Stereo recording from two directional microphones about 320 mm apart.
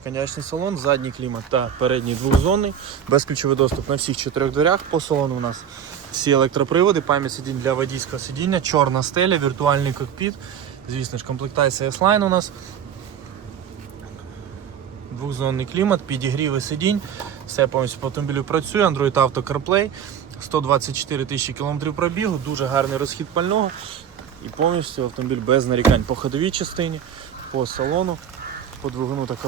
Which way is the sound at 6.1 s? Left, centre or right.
Centre.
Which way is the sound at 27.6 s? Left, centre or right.
Right.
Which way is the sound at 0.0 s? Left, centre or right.
Centre.